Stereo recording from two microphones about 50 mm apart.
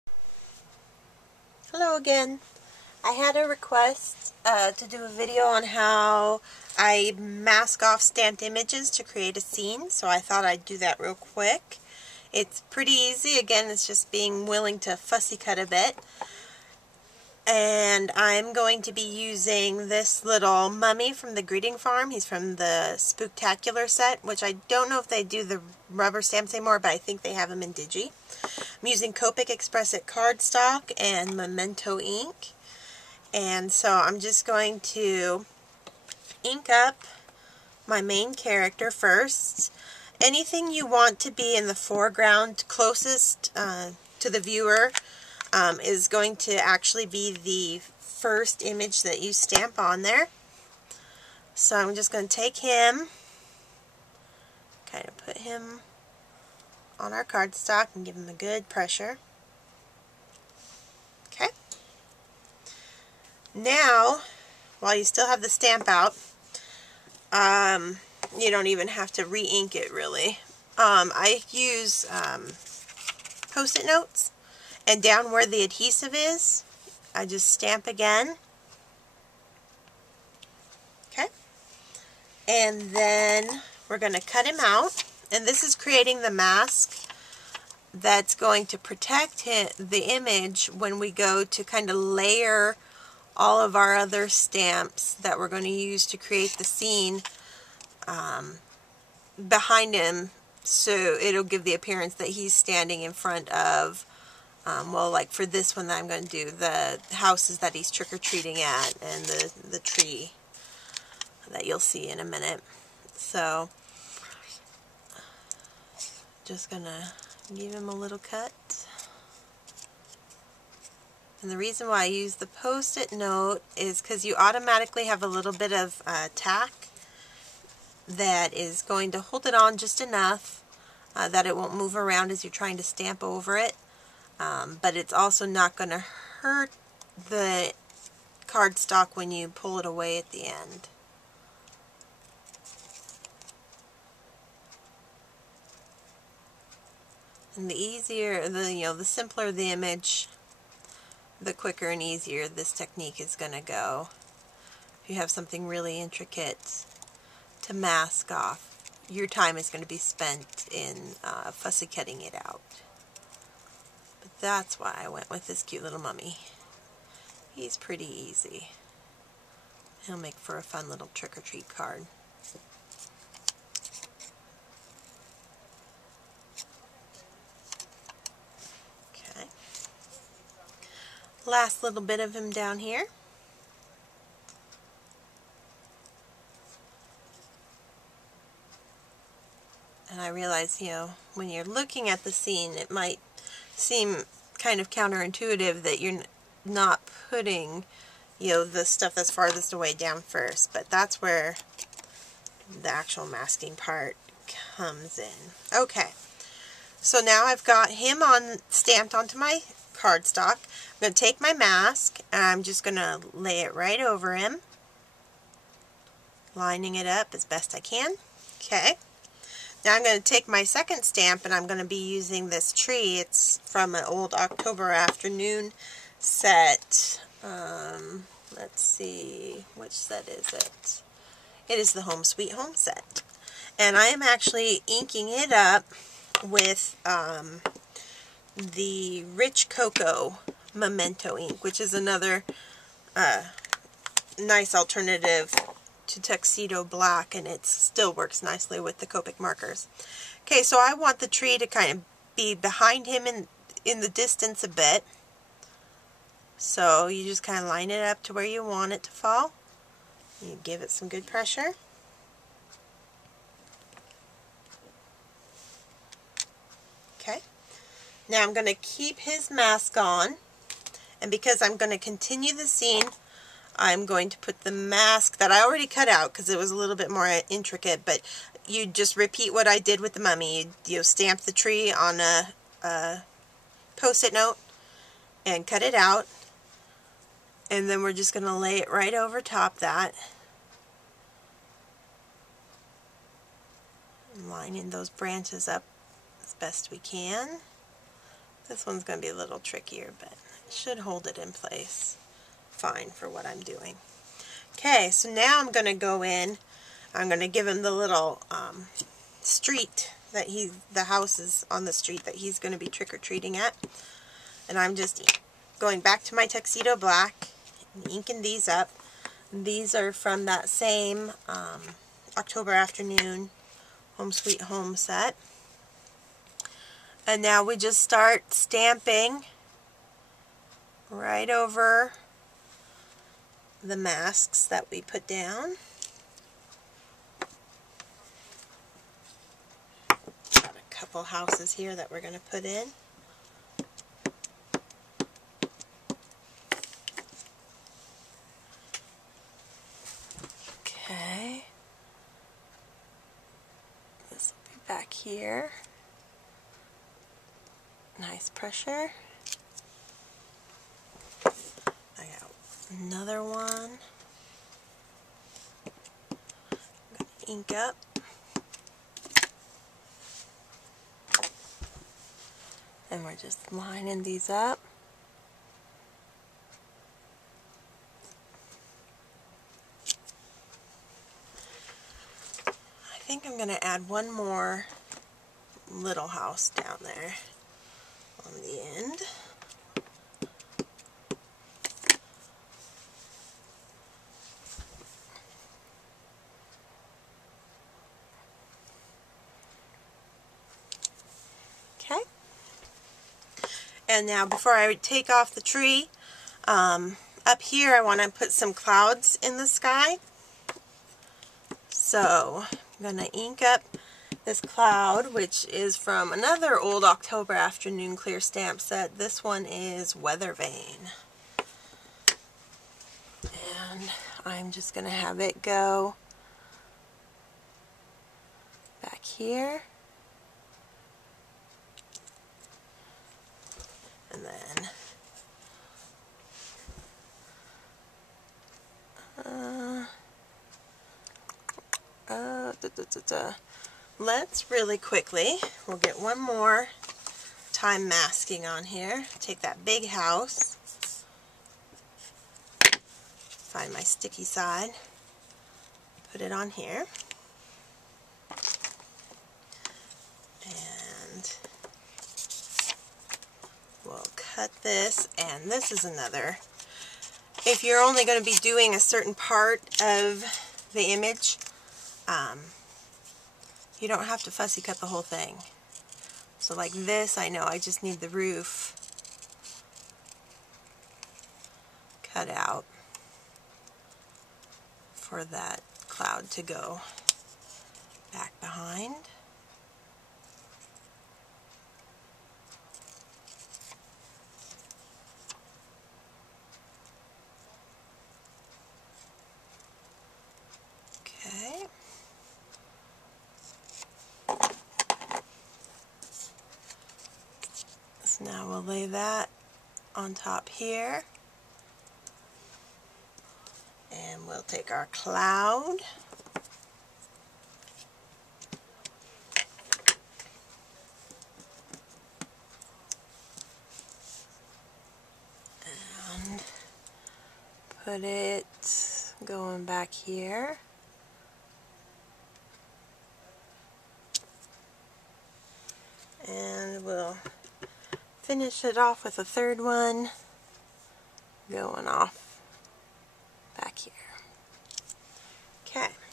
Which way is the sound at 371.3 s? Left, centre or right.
Left.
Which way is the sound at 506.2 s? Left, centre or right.
Centre.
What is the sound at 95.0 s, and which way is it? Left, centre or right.
Speech, centre.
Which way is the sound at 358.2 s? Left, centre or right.
Left.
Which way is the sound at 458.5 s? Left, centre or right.
Left.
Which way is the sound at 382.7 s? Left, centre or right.
Centre.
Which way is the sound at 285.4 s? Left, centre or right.
Centre.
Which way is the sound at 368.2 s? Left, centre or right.
Centre.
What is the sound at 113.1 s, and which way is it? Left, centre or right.
Whispering, centre.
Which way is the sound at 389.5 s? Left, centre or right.
Centre.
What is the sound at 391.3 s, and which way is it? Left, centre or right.
Chop, centre.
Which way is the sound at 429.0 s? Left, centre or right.
Left.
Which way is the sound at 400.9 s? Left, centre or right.
Centre.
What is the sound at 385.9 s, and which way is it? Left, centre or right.
Speech, centre.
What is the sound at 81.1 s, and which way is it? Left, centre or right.
Speech, centre.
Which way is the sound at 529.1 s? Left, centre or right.
Left.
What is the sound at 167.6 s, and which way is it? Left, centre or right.
Speech, centre.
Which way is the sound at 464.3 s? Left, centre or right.
Centre.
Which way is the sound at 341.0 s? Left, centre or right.
Centre.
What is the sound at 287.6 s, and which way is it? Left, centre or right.
Speech, centre.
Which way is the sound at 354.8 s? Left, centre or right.
Left.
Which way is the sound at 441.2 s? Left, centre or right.
Left.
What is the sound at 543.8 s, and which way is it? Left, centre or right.
Whispering, left.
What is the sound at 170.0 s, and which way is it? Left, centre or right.
Speech, centre.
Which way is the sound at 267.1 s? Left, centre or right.
Centre.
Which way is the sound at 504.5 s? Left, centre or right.
Left.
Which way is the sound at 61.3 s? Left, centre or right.
Centre.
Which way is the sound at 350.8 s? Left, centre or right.
Left.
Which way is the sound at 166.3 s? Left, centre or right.
Centre.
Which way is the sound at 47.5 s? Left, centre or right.
Centre.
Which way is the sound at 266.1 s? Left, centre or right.
Centre.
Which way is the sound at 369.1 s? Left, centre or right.
Centre.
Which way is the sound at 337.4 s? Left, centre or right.
Centre.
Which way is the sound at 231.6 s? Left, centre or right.
Centre.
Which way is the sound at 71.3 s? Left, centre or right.
Centre.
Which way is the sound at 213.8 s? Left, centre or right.
Centre.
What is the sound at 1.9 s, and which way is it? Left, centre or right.
Speech, left.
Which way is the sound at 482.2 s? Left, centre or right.
Centre.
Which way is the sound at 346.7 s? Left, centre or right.
Left.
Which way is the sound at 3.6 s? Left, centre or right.
Left.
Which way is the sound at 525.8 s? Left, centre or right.
Centre.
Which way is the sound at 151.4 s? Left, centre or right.
Centre.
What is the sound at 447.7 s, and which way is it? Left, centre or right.
Speech, centre.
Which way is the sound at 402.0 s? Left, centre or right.
Left.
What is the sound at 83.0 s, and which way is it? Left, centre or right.
Speech, centre.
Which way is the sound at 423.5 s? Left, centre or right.
Left.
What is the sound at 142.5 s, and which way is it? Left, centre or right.
Patter, centre.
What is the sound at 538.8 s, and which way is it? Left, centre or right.
Speech, left.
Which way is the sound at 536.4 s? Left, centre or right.
Left.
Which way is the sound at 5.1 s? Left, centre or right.
Left.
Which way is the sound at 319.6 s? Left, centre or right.
Centre.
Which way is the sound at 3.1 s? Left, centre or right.
Left.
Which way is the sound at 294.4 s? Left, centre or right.
Centre.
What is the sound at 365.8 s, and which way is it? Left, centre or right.
Hands, centre.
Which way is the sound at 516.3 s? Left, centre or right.
Centre.